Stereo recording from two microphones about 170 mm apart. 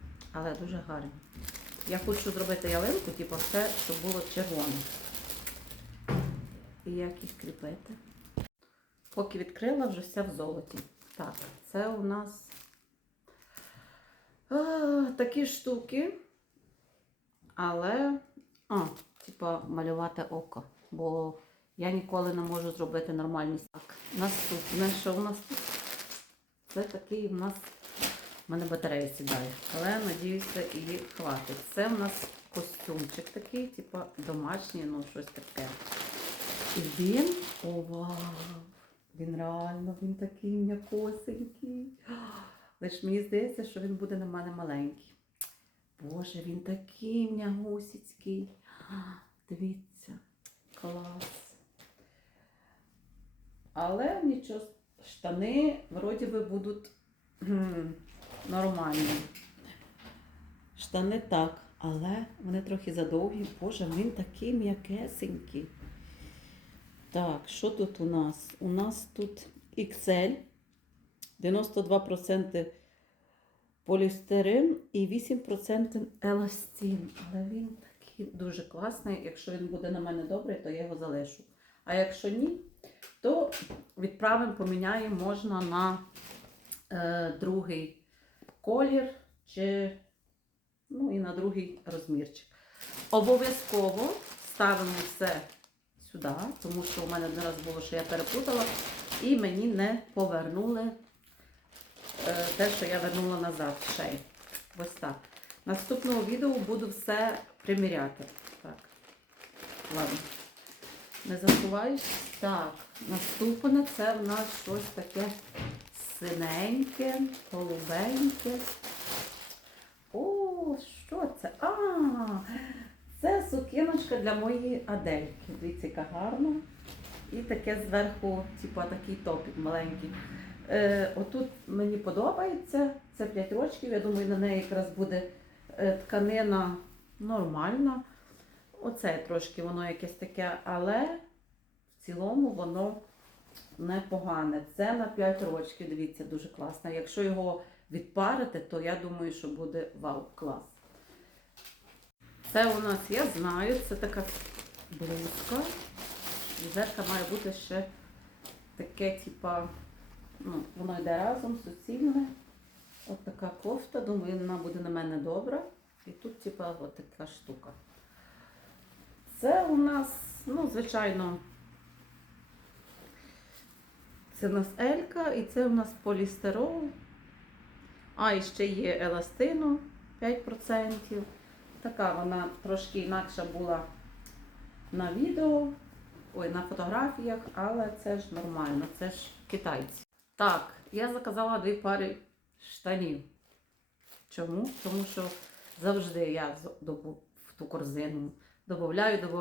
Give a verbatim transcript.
Але дуже гарні. Я хочу зробити ялинку, типу все, щоб було червоне. І як їх кріпити? Поки відкрила, вже все в золоті. Так, це у нас а, такі штуки. Але, а, типа малювати око. Бо я ніколи не можу зробити нормальний стак. Наступне, що у нас тут? Це такий у нас, в мене батарея сідає. Але, надіюся, її хватить. Це у нас костюмчик такий, типа домашній, ну щось таке. І він, о, вау! Він реально, він такий м'якосенький. Лиш мені здається, що він буде на мене маленький. Боже, він такий м'ягусіцький. Дивіться, клас. Але нічого, штани, вроді би, будуть м, нормальні. Штани так, але вони трохи задовгі. Боже, він такий м'якесенький. Так, що тут у нас? У нас тут ікс ель, дев'яносто два відсотки полістирин і вісім відсотків еластин. Але він такий дуже класний. Якщо він буде на мене добрий, то я його залишу. А якщо ні, то відправимо, поміняємо можна на е, другий колір чи ну, і на другий розмірчик. Обов'язково ставимо все сюди, тому що у мене один раз було, що я перепутала, і мені не повернули е, те, що я вернула назад ще. Ось так. Наступного відео буду все приміряти. Так, ладно. Не забуваюсь. Так, наступне це в нас щось таке синеньке, голубеньке. О, що це? А, це сукіночка для моєї Адельки. Дивіться, яка гарна. І таке зверху, типу, такий топік маленький. Е, отут мені подобається. Це п'ять років. Я думаю, на неї якраз буде е, тканина нормальна. Оце трошки воно якесь таке, але в цілому воно непогане. Це на п'ять років, дивіться, дуже класно. Якщо його відпарити, то я думаю, що буде вау-клас. Це у нас, я знаю, це така блузка. Зерка має бути ще таке, типа, ну, воно йде разом, суцільне. От така кофта, думаю, вона буде на мене добра. І тут, типа, от така штука. Це у нас, ну, звичайно, це у нас Елька і це у нас полістирол. А, і ще є еластину п'ять відсотків. Така вона трошки інакша була на відео, ой, на фотографіях, але це ж нормально, це ж китайці. Так, я заказала дві пари штанів. Чому? Тому що завжди я в ту корзину додаю, додаю.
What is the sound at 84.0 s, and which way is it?
Speech, 10° left (ahead or behind).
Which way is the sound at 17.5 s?
10° left (ahead or behind).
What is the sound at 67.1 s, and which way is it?
A woman's voice, 40° left (ahead or behind).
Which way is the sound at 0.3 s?
5° left (ahead or behind).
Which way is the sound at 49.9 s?
5° left (ahead or behind).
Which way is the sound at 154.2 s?
5° right (ahead or behind).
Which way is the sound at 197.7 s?
10° left (ahead or behind).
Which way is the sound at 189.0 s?
10° left (ahead or behind).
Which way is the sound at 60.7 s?
45° left (ahead or behind).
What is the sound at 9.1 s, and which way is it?
Speech, 5° left (ahead or behind).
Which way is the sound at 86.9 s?
10° left (ahead or behind).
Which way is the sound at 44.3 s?
10° left (ahead or behind).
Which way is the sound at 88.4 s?
5° left (ahead or behind).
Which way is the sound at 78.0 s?
10° left (ahead or behind).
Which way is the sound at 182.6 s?
10° left (ahead or behind).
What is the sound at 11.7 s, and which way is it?
Speech, 10° left (ahead or behind).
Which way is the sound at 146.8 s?
10° left (ahead or behind).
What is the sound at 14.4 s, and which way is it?
Speech, 10° left (ahead or behind).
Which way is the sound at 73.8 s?
45° left (ahead or behind).